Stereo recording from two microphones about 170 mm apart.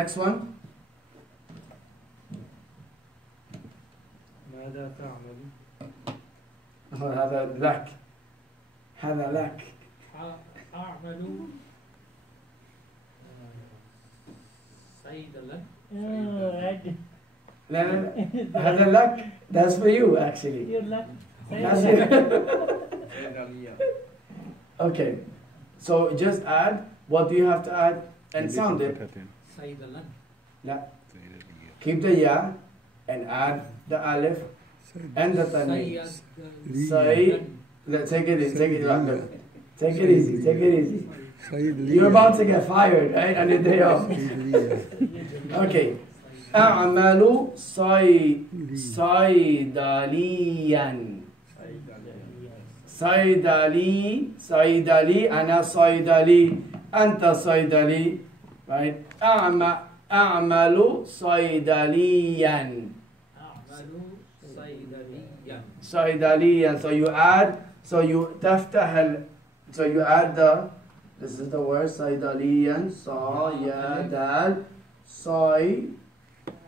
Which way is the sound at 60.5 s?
30° right (ahead or behind).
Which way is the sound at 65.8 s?
5° right (ahead or behind).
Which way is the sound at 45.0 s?
15° right (ahead or behind).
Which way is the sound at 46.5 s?
30° right (ahead or behind).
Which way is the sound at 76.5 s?
60° right (ahead or behind).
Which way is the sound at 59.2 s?
30° right (ahead or behind).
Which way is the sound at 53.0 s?
30° right (ahead or behind).